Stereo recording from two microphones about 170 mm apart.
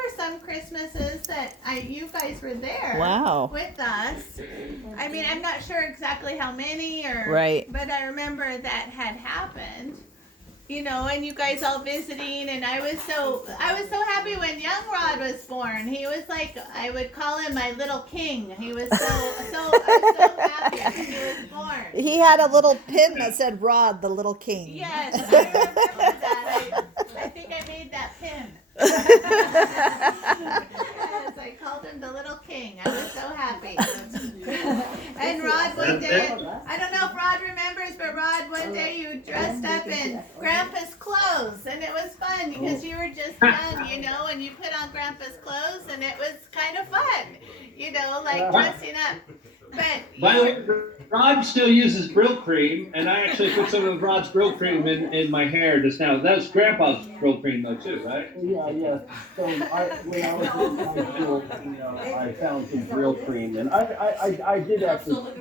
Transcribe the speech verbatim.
some Christmases that I you guys were there wow. with us. I mean, I'm not sure exactly how many, or right. but I remember that had happened. You know, and you guys all visiting, and I was so I was so happy when young Rod was born. He was like, I would call him my little king. He was so so I was so happy when he was born. He had a little pin that said Rod, the little king. Yes, I remember that. I, I think I made that pin. Yes, I called him the little king. I was so happy. And Rod one day, I don't know if Rod remembers, but Rod one day you dressed up in Grandpa's clothes, and it was fun because you were just young, you know, and you put on Grandpa's clothes, and it was kind of fun, you know, like dressing up. But by the way, Rod still uses Brill cream, and I actually put some of Rod's Brill cream in, in my hair just now. That was Grandpa's Brill cream, though, too, right? Yeah, yeah. So I, when I was in high school, you know, I found some Brill cream, and I, I, I, I did actually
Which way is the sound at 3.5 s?
20° left (ahead or behind).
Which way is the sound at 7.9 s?
15° left (ahead or behind).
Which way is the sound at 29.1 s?
5° right (ahead or behind).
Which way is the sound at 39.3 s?
10° left (ahead or behind).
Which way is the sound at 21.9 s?
25° right (ahead or behind).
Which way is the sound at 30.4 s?
20° right (ahead or behind).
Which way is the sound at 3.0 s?
40° right (ahead or behind).